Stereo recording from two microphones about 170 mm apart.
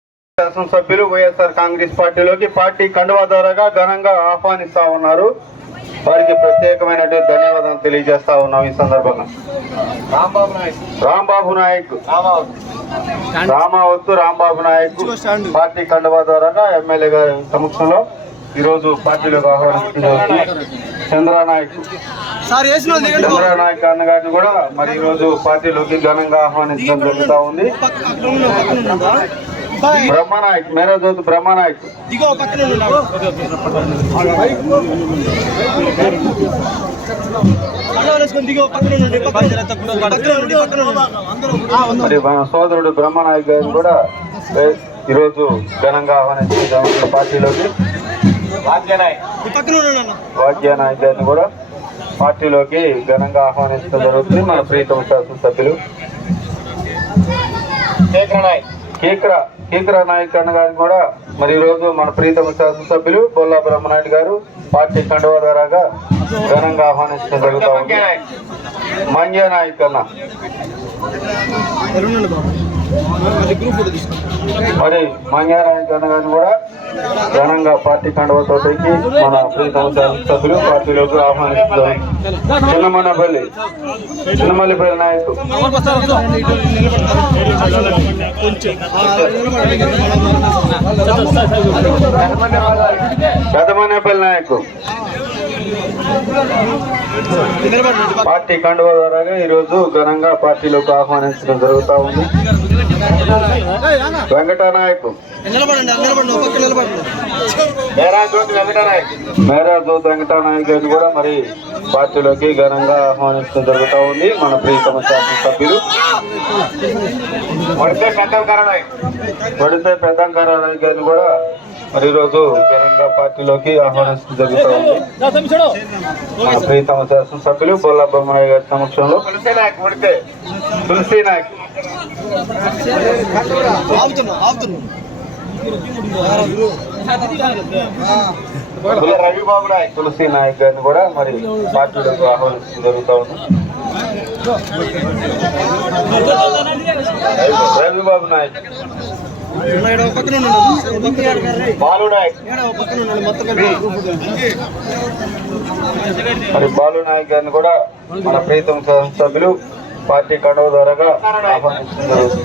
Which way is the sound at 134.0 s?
65° right (ahead or behind).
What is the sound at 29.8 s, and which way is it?
A man's voice, 30° right (ahead or behind).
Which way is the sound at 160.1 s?
55° right (ahead or behind).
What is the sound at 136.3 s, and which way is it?
Speech, 60° right (ahead or behind).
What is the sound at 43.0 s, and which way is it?
A man's voice, 40° right (ahead or behind).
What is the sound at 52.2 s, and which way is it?
A man's voice, 45° right (ahead or behind).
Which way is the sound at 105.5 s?
60° right (ahead or behind).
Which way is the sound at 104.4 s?
40° right (ahead or behind).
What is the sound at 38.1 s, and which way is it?
A man's voice, 55° right (ahead or behind).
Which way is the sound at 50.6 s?
45° right (ahead or behind).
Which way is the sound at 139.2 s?
50° right (ahead or behind).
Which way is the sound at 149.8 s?
65° right (ahead or behind).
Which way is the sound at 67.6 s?
65° right (ahead or behind).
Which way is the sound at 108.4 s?
35° right (ahead or behind).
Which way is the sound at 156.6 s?
40° right (ahead or behind).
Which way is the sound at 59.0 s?
60° right (ahead or behind).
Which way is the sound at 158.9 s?
35° right (ahead or behind).